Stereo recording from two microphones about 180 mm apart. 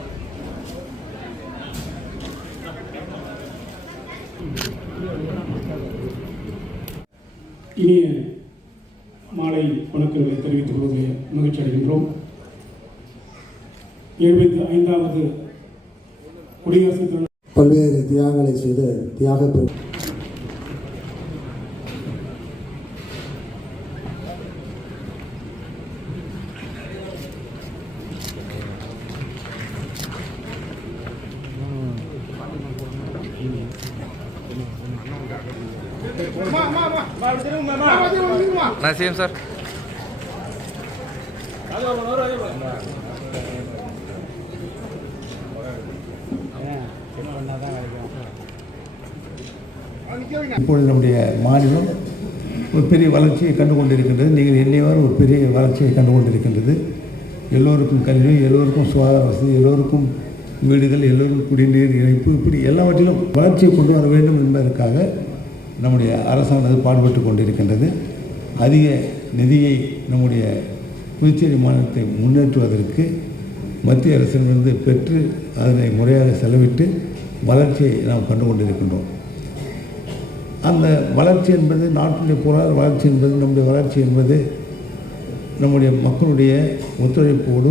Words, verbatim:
இனிய மாலை வணக்கங்களை தெரிவித்துக் கொள்வதை மகிழ்ச்சி அடைகின்றோம். எழுபத்தி ஐந்தாவது குடியரசு பல்வேறு தியாகங்களை செய்த தியாக Nasim sir. இப்பொழுது நம்முடைய மாநிலம் ஒரு பெரிய வளர்ச்சியை கண்டு கொண்டிருக்கின்றது. நீங்கள் எண்ணியவாறு ஒரு பெரிய வளர்ச்சியை கண்டு கொண்டிருக்கின்றது. எல்லோருக்கும் கல்வி, எல்லோருக்கும் சுகாதார வசதி, எல்லோருக்கும் வீடுகள், எல்லோரும் குடிநீர் இணைப்பு, இப்படி எல்லாவற்றிலும் வளர்ச்சியை கொண்டு வர வேண்டும் என்பதற்காக நம்முடைய அரசாங்கம் பாடுபட்டு கொண்டிருக்கின்றது. அதிக நிதியை நம்முடைய புதுச்சேரி மாநிலத்தை முன்னேற்றுவதற்கு மத்திய அரசிடமிருந்து பெற்று அதனை முறையாக செலவிட்டு வளர்ச்சியை நாம் கண்டு கொண்டிருக்கின்றோம். அந்த வளர்ச்சி என்பது நாட்டினுடைய பொருளாதார வளர்ச்சி என்பது நம்முடைய வளர்ச்சி என்பது நம்முடைய மக்களுடைய ஒத்துழைப்போடு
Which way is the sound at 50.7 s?
60° left (ahead or behind).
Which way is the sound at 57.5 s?
60° left (ahead or behind).